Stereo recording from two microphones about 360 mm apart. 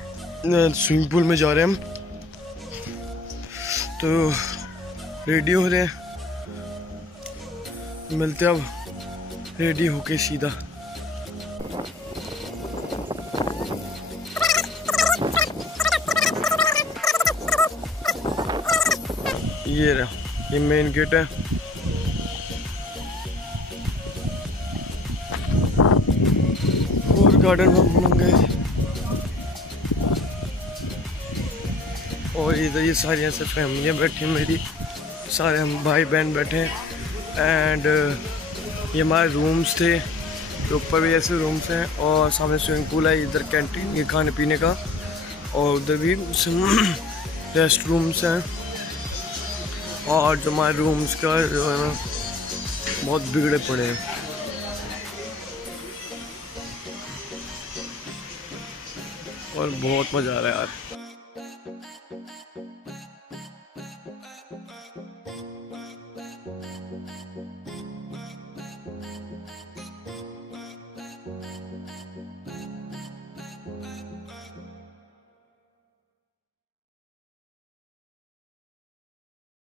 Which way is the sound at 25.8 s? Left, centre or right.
Left.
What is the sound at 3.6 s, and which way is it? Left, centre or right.
Music, centre.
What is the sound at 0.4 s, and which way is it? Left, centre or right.
Speech, centre.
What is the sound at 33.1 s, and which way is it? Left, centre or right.
Speech, left.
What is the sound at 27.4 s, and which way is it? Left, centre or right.
Speech, centre.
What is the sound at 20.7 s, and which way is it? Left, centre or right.
Speech, centre.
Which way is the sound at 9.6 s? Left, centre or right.
Centre.